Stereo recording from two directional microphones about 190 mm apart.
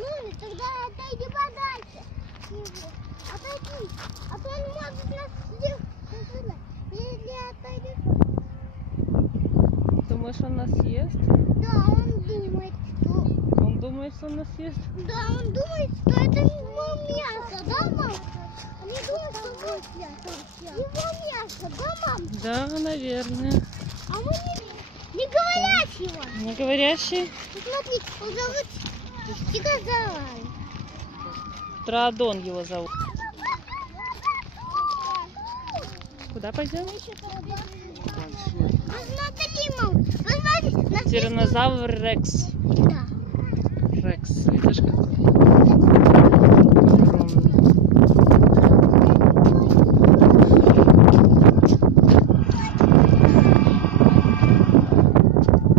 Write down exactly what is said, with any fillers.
Ну, тогда отойди подальше. Отойди. А то он может нас съесть. Если отойдет. Думаешь, он нас съест? Да, он думает, что... Он думает, что он нас съест? Да, он думает, что это его мясо, да, мам? Не думает, что будет мясо. Его мясо, да, мам? Да, наверное. А мы не, не говорящего. Не говорящий? Смотри, он зовут Стегозавр. Троодон его зовут. Куда пойдем? Посмотри, мам. Посмотри. Тираннозавр Рекс. Да. Рекс. Видишь, какой? Огромный.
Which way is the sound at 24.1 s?
25° left (ahead or behind).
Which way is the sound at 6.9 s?
15° right (ahead or behind).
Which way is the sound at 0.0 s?
20° right (ahead or behind).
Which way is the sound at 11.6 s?
10° right (ahead or behind).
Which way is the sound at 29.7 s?
20° left (ahead or behind).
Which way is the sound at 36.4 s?
15° right (ahead or behind).